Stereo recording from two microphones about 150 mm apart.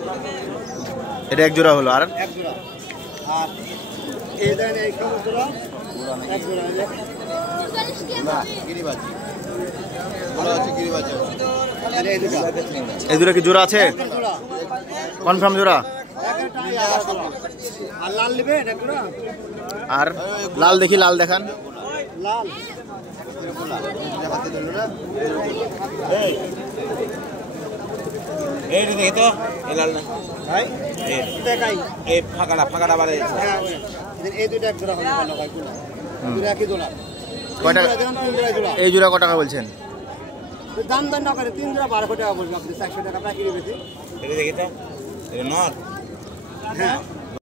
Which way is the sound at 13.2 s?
15° right (ahead or behind).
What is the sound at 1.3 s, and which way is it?
A man's voice, 5° left (ahead or behind).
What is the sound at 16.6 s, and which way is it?
Speech, 40° right (ahead or behind).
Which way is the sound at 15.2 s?
15° right (ahead or behind).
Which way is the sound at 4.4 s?
90° right.